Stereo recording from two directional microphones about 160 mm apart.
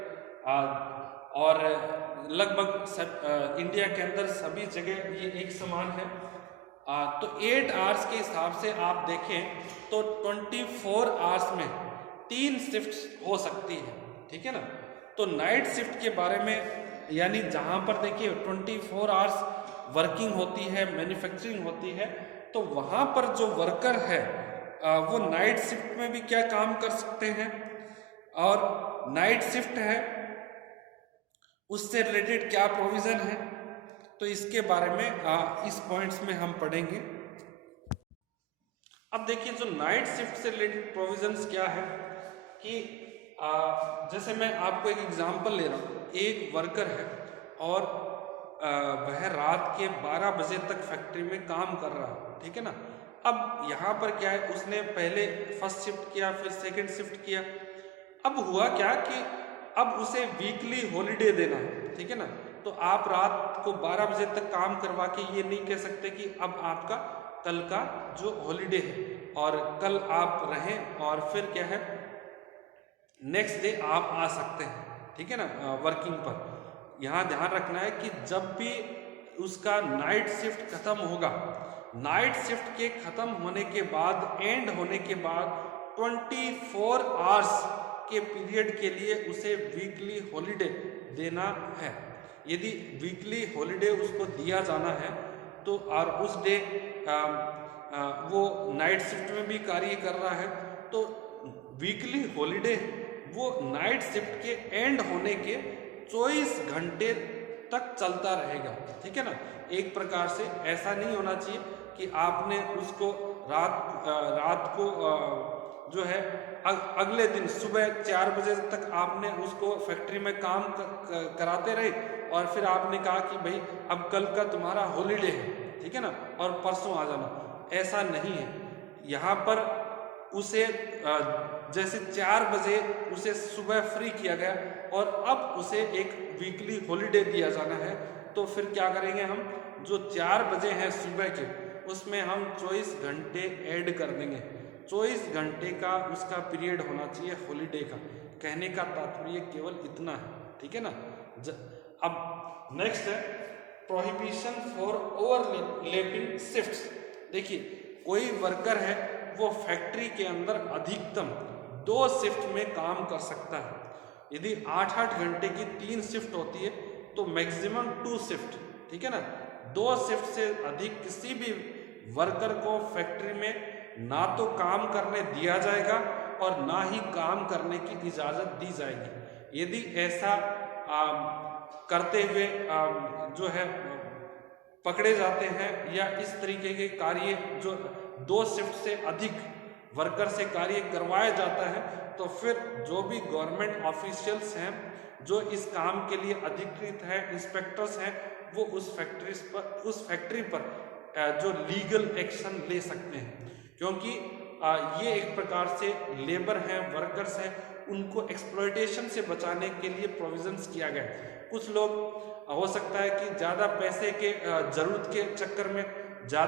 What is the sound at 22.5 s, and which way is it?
A man's voice, 50° right (ahead or behind).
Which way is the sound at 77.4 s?
30° right (ahead or behind).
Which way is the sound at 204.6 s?
20° right (ahead or behind).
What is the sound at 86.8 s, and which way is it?
A man's voice, 10° right (ahead or behind).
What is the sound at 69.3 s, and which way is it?
A man's voice, 15° right (ahead or behind).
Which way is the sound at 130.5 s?
20° right (ahead or behind).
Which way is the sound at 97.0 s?
10° right (ahead or behind).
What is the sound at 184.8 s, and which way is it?
A man's voice, 15° right (ahead or behind).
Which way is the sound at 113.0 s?
15° right (ahead or behind).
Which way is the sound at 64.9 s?
15° right (ahead or behind).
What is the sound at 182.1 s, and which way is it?
A man's voice, 15° right (ahead or behind).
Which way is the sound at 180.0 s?
25° right (ahead or behind).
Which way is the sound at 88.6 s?
15° right (ahead or behind).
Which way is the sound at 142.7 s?
25° right (ahead or behind).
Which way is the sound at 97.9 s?
10° right (ahead or behind).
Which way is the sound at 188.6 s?
25° right (ahead or behind).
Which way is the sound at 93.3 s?
15° right (ahead or behind).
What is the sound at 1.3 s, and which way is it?
A man's voice, 50° right (ahead or behind).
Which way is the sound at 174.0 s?
25° right (ahead or behind).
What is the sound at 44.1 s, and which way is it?
A man's voice, 30° right (ahead or behind).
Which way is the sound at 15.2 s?
50° right (ahead or behind).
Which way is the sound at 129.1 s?
15° right (ahead or behind).